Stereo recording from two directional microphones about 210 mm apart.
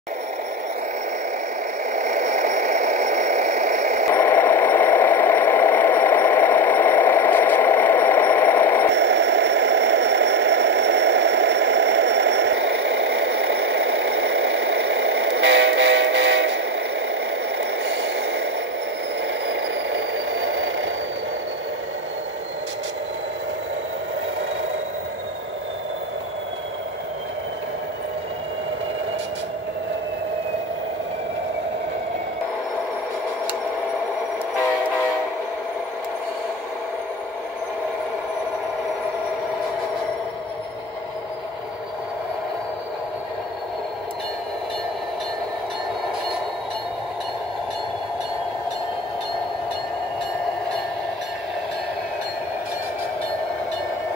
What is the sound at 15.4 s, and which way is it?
Music, 60° right (ahead or behind).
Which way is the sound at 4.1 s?
10° left (ahead or behind).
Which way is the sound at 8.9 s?
55° right (ahead or behind).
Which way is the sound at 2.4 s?
35° right (ahead or behind).